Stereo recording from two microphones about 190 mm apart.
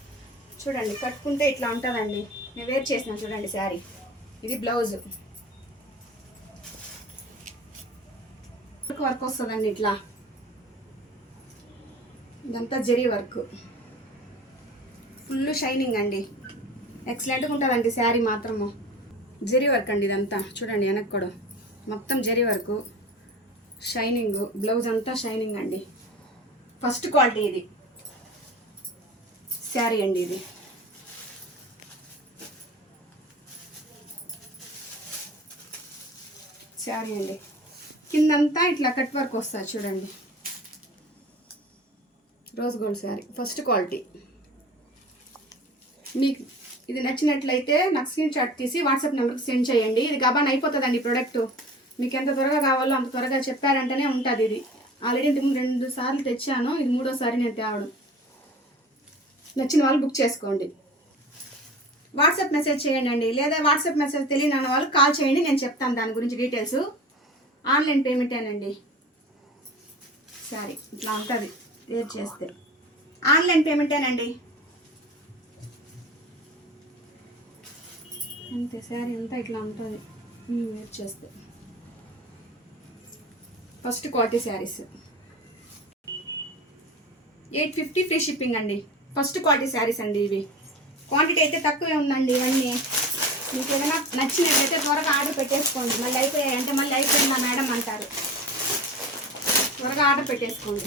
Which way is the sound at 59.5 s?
20° left (ahead or behind).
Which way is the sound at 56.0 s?
30° left (ahead or behind).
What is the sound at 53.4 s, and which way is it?
A woman's voice, 25° left (ahead or behind).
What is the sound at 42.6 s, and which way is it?
Speech, 55° left (ahead or behind).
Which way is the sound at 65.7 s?
20° left (ahead or behind).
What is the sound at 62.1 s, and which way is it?
A woman's voice, 30° left (ahead or behind).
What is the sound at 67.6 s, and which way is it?
A woman's voice, 20° left (ahead or behind).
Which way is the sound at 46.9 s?
25° left (ahead or behind).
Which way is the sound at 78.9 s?
20° left (ahead or behind).